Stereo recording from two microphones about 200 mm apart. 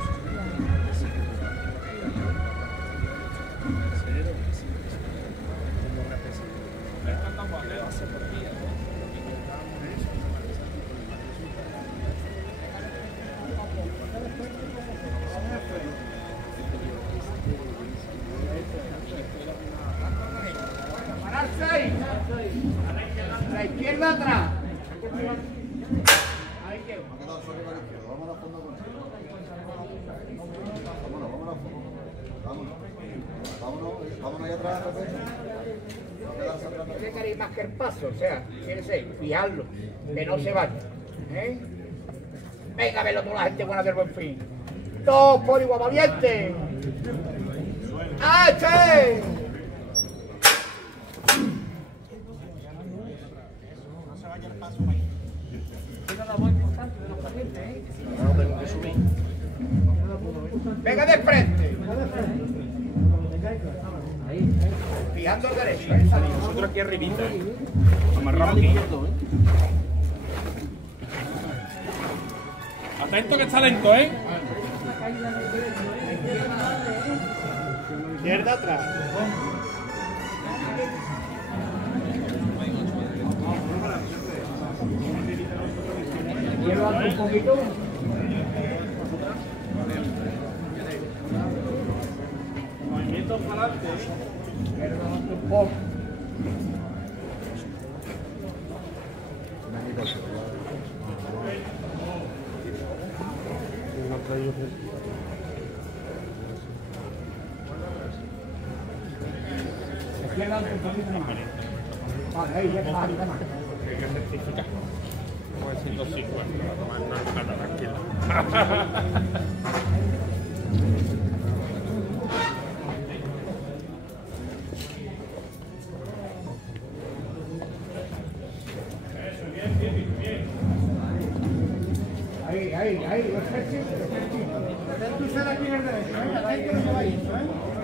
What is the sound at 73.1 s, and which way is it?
Speech, 40° right (ahead or behind).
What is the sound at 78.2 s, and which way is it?
Speech, 40° right (ahead or behind).